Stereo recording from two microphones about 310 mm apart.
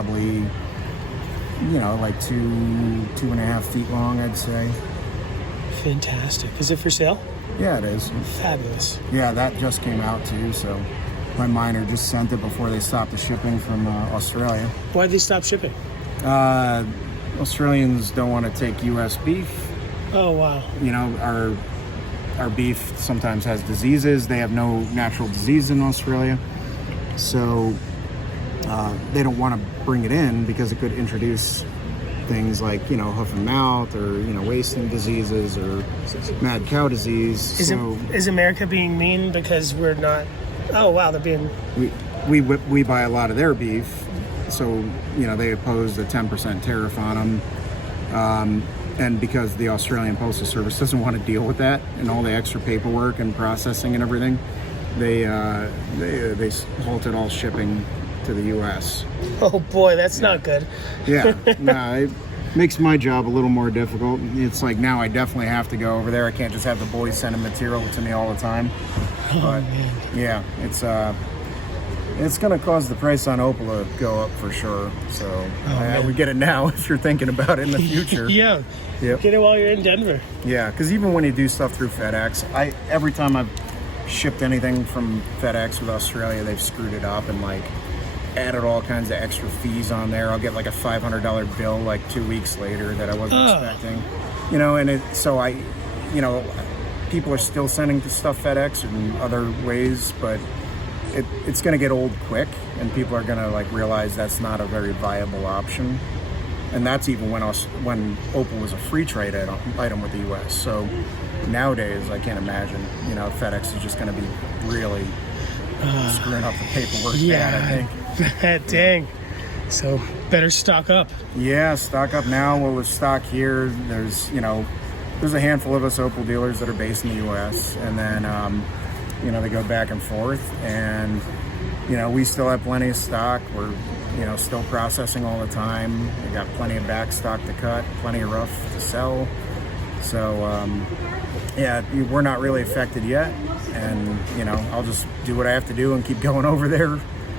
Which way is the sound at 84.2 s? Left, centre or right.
Centre.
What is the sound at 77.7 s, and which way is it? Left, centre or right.
Speech, right.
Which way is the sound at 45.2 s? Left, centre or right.
Centre.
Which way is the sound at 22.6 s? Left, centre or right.
Centre.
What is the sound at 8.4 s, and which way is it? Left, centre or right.
Speech, centre.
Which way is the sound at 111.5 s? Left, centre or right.
Centre.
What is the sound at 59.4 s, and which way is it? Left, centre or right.
Speech, centre.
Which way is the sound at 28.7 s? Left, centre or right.
Centre.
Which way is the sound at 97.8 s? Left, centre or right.
Centre.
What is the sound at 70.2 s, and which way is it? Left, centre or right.
Speech, centre.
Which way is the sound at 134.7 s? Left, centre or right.
Centre.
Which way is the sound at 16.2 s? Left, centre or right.
Centre.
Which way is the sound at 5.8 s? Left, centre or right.
Centre.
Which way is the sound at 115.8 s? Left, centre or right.
Centre.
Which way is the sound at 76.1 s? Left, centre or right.
Centre.